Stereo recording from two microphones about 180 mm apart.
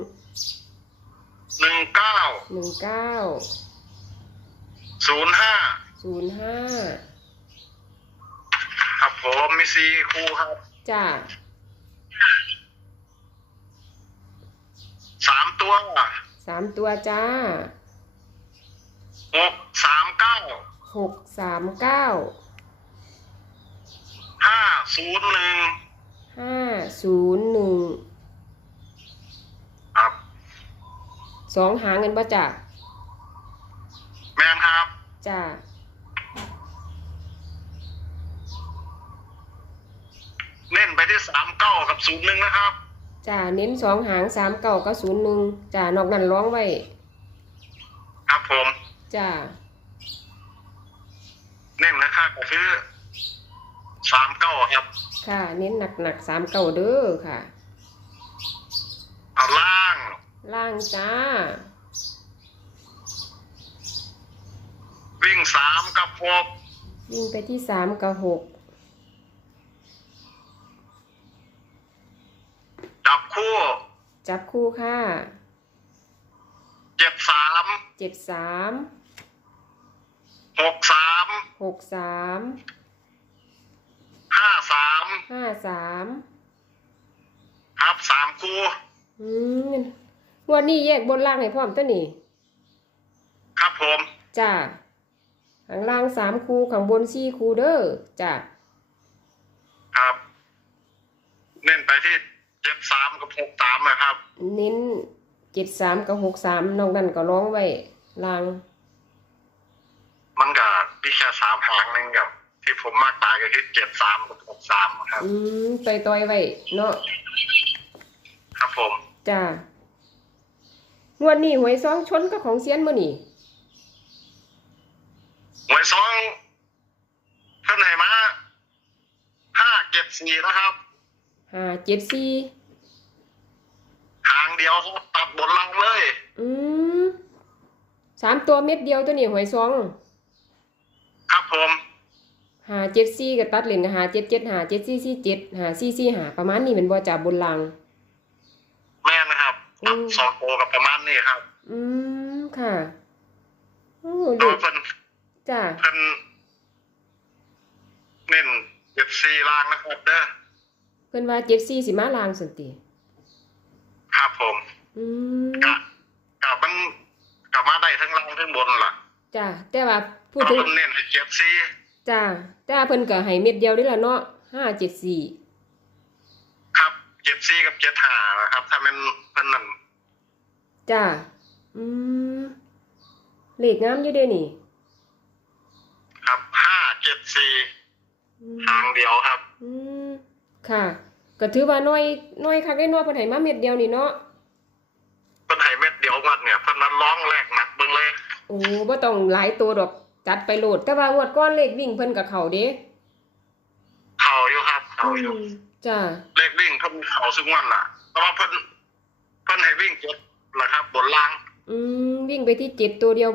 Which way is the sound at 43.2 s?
25° left (ahead or behind).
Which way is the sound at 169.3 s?
25° left (ahead or behind).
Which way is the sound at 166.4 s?
Centre (ahead or behind).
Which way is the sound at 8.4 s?
Centre (ahead or behind).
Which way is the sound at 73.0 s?
Centre (ahead or behind).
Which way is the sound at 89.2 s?
15° left (ahead or behind).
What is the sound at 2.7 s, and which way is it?
Speech, 25° left (ahead or behind).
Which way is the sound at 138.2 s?
25° left (ahead or behind).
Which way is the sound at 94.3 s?
25° left (ahead or behind).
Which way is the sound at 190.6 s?
25° left (ahead or behind).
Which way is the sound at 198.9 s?
25° left (ahead or behind).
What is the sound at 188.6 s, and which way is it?
Speech, centre (ahead or behind).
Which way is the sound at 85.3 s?
20° left (ahead or behind).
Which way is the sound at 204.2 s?
Centre (ahead or behind).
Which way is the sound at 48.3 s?
Centre (ahead or behind).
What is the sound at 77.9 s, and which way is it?
A woman's voice, 20° left (ahead or behind).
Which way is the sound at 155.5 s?
15° left (ahead or behind).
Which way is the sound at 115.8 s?
25° left (ahead or behind).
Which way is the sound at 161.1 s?
25° left (ahead or behind).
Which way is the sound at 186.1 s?
Centre (ahead or behind).